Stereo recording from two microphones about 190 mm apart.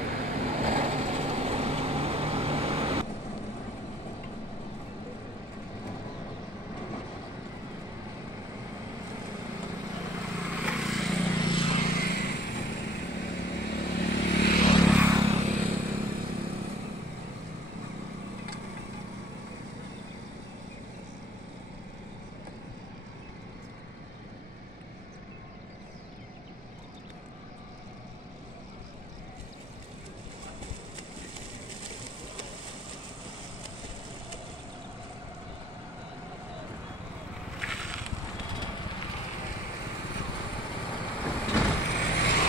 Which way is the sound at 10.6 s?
5° right (ahead or behind).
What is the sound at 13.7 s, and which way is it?
Vehicle, 60° left (ahead or behind).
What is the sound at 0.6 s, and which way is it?
Vehicle, 35° right (ahead or behind).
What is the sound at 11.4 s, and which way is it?
Vehicle, 30° left (ahead or behind).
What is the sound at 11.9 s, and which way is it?
Vehicle, 50° left (ahead or behind).